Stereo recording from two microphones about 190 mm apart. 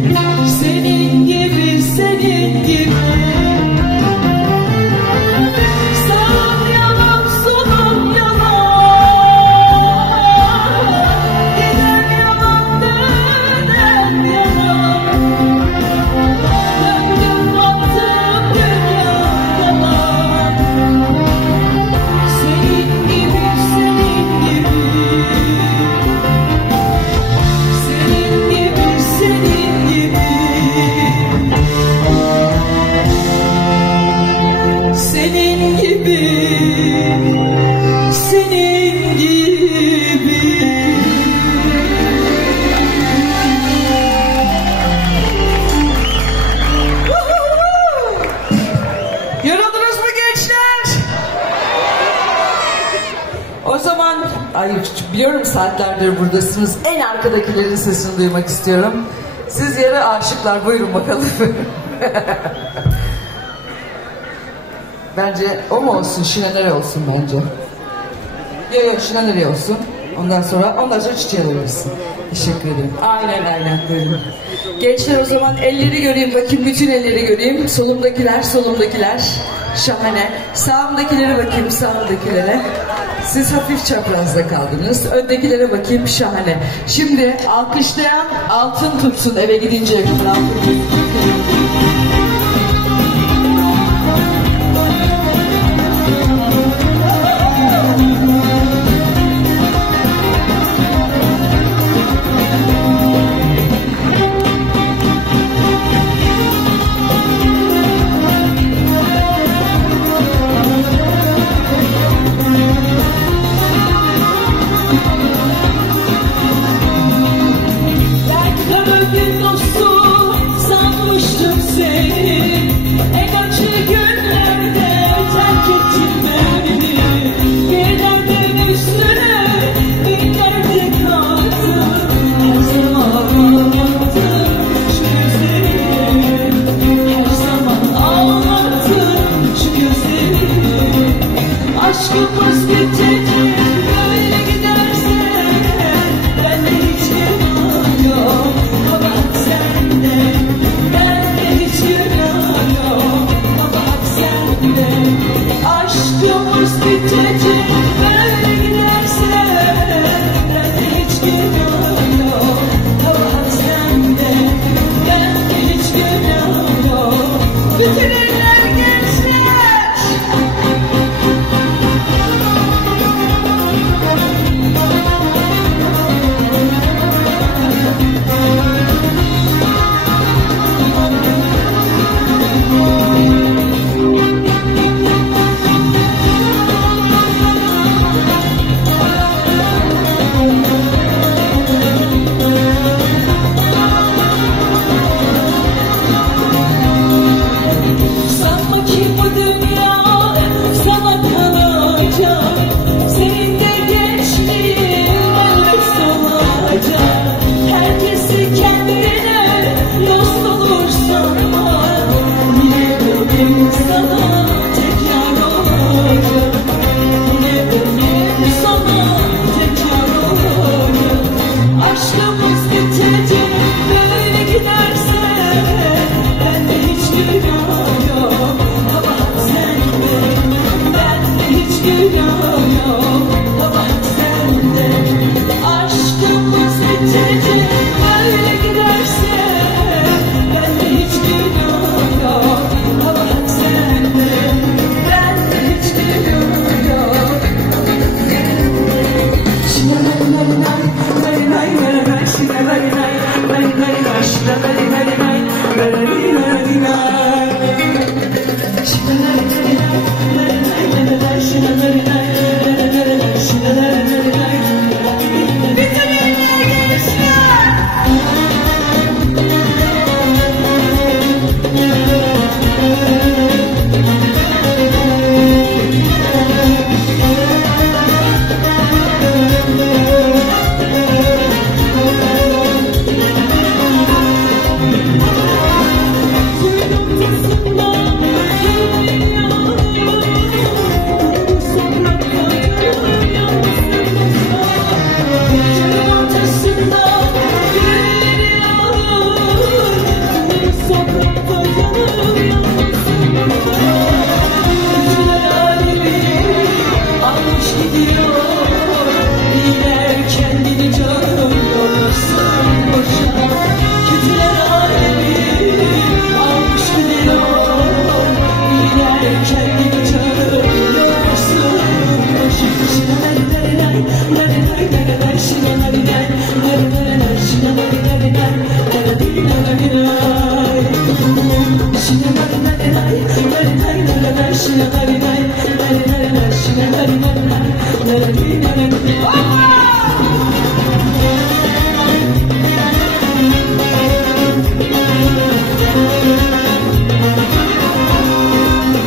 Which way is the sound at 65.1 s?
15° left (ahead or behind).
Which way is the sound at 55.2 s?
30° left (ahead or behind).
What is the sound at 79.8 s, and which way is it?
A man's voice, 55° left (ahead or behind).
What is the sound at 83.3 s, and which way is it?
A man's voice, 50° left (ahead or behind).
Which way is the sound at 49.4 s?
40° left (ahead or behind).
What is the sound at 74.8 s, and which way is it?
Speech, 45° left (ahead or behind).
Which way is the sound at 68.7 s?
35° left (ahead or behind).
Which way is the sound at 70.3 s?
40° left (ahead or behind).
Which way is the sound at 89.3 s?
35° left (ahead or behind).